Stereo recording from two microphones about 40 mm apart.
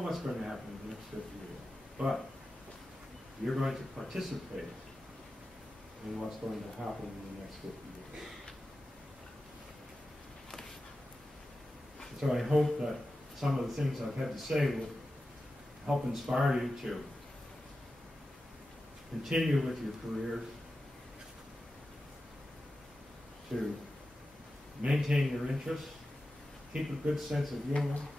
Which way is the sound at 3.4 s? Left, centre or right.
Centre.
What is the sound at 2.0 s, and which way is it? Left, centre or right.
Speech, centre.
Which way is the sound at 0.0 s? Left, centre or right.
Centre.